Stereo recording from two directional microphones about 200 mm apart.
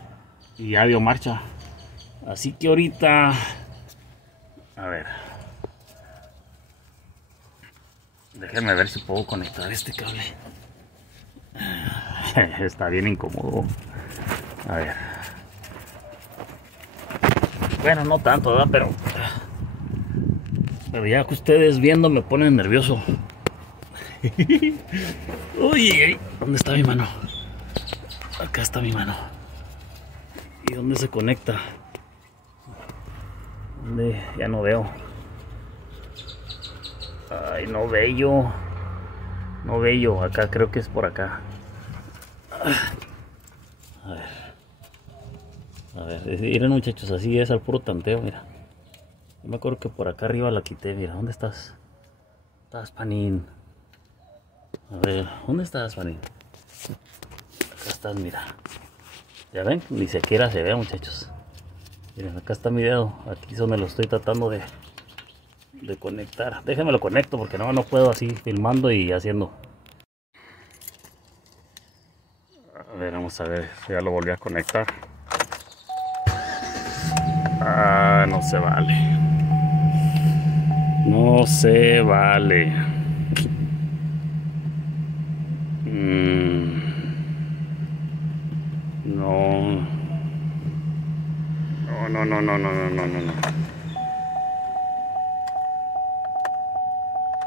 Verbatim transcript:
y ya dio marcha. Así que ahorita, a ver, déjenme ver si puedo conectar este cable. Está bien incómodo. A ver, bueno, no tanto, ¿verdad? Pero pero ya que ustedes viendo me ponen nervioso. Uy, ¿dónde está mi mano? Acá está mi mano. ¿Y dónde se conecta? ¿Dónde? Ya no veo. Ay, no veo. No veo. Acá creo que es por acá. A ver. A ver, miren muchachos, así es al puro tanteo, mira. Yo me acuerdo que por acá arriba la quité, mira. ¿Dónde estás? ¿Estás, Panín? A ver, ¿dónde estás, Panín? Acá estás, mira. Ya ven, ni siquiera se ve, muchachos. Miren, acá está mi dedo. Aquí es donde lo estoy tratando de, de conectar. Déjenme lo conecto porque no, no puedo así filmando y haciendo. A ver, vamos a ver. Ya lo volví a conectar. Ah, no se vale. No se vale. Mm. No. No, no, no, no, no, no, no, no.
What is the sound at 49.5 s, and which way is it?
Speech, 30° left (ahead or behind).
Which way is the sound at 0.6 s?
30° left (ahead or behind).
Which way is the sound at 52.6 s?
25° left (ahead or behind).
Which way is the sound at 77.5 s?
10° left (ahead or behind).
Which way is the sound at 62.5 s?
15° right (ahead or behind).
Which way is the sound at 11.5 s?
40° left (ahead or behind).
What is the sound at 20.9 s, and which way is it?
Speech, 45° left (ahead or behind).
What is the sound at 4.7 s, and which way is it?
Speech, 5° left (ahead or behind).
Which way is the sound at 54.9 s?
30° left (ahead or behind).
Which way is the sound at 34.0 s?
10° left (ahead or behind).